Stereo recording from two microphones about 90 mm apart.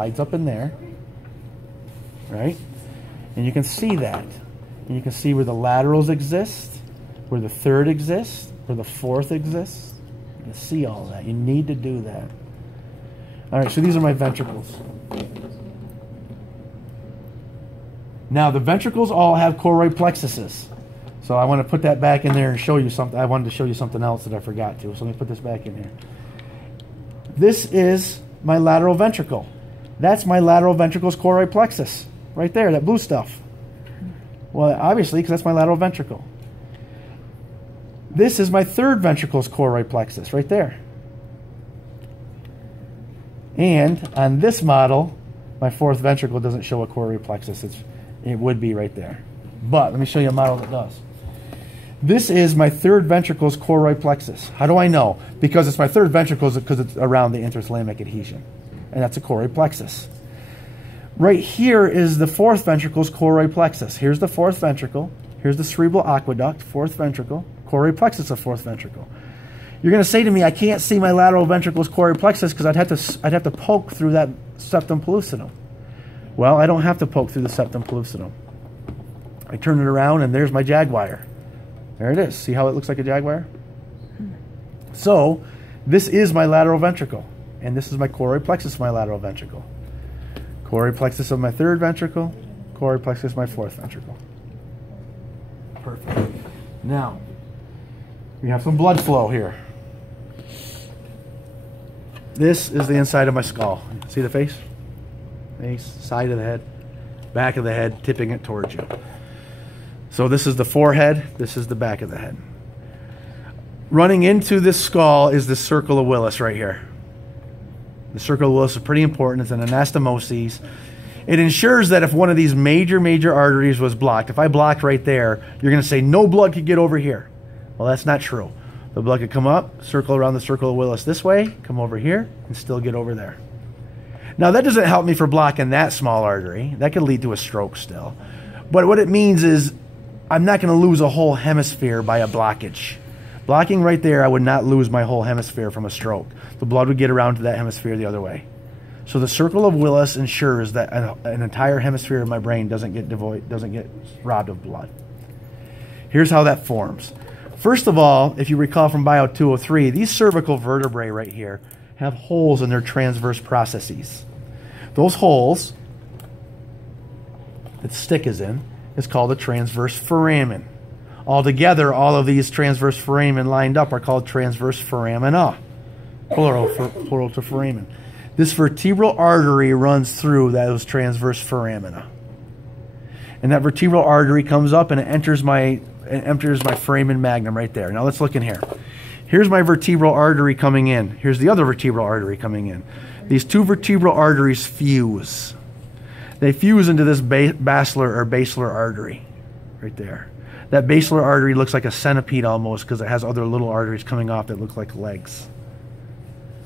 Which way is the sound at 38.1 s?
20° right (ahead or behind).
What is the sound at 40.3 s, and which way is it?
A man's voice, 25° right (ahead or behind).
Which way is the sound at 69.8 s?
25° right (ahead or behind).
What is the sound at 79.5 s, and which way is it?
Speech, 25° right (ahead or behind).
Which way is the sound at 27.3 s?
10° right (ahead or behind).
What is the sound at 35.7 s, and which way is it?
Speech, 5° right (ahead or behind).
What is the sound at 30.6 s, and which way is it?
A man's voice, 5° right (ahead or behind).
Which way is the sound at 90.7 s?
10° right (ahead or behind).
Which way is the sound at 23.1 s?
15° right (ahead or behind).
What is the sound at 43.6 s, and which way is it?
Speech, 15° right (ahead or behind).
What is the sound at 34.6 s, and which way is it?
Speech, 10° right (ahead or behind).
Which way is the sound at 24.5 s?
10° right (ahead or behind).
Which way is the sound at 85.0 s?
25° right (ahead or behind).